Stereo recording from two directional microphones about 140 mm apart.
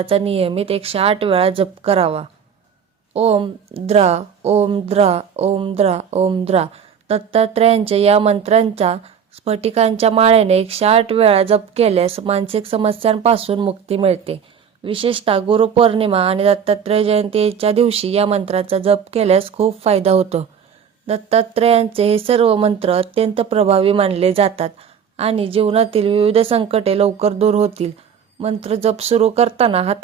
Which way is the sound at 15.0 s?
40° right (ahead or behind).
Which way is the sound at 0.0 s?
45° right (ahead or behind).